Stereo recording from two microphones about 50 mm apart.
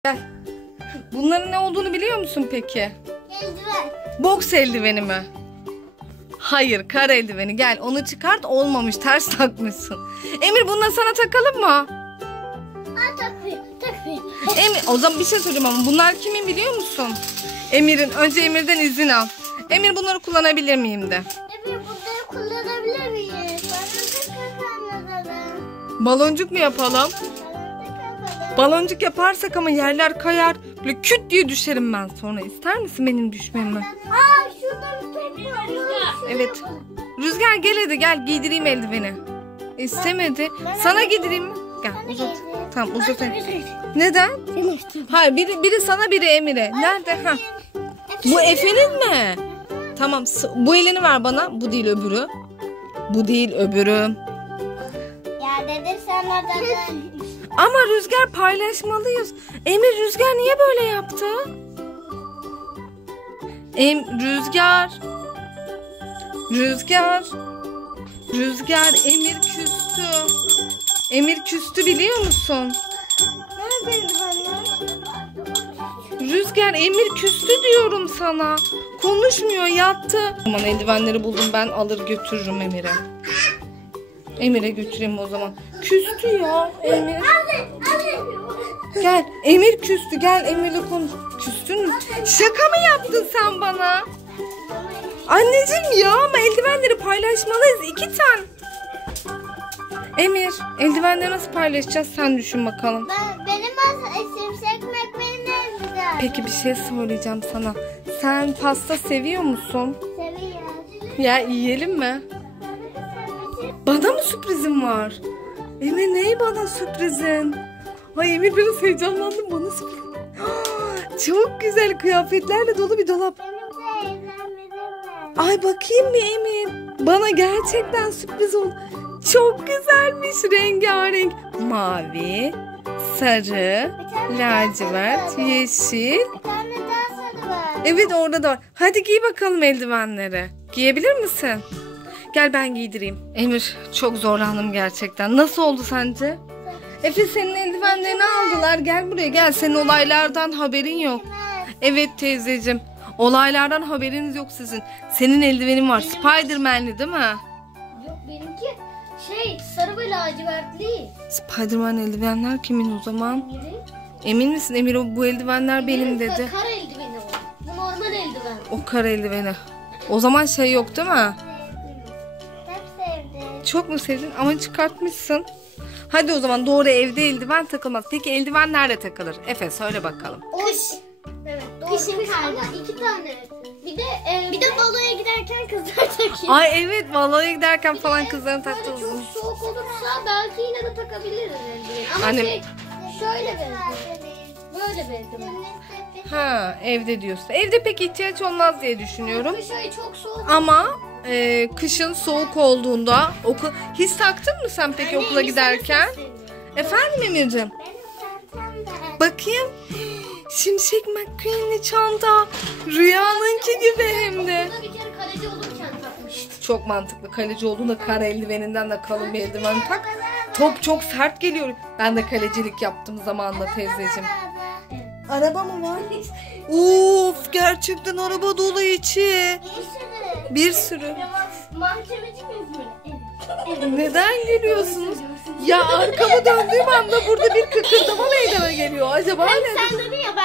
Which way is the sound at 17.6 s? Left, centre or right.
Left.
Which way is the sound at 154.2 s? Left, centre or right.
Centre.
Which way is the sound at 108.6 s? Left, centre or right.
Left.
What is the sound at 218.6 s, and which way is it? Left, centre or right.
Music, right.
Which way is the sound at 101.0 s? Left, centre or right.
Left.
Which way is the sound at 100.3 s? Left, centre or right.
Left.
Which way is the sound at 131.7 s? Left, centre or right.
Left.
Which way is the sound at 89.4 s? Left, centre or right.
Left.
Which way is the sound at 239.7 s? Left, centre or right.
Left.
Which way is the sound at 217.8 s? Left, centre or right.
Right.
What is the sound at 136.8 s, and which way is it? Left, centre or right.
Music, left.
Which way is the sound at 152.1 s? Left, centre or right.
Centre.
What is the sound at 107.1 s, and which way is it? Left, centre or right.
Speech, left.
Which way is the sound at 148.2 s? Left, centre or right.
Left.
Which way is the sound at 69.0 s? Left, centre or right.
Left.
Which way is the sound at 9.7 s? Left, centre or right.
Left.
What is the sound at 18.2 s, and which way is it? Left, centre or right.
Speech, left.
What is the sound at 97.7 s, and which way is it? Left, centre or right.
Speech, centre.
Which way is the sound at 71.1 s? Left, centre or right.
Left.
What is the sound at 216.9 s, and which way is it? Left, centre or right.
Speech, centre.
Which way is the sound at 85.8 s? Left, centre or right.
Left.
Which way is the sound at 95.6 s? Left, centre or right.
Centre.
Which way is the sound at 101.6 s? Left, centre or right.
Centre.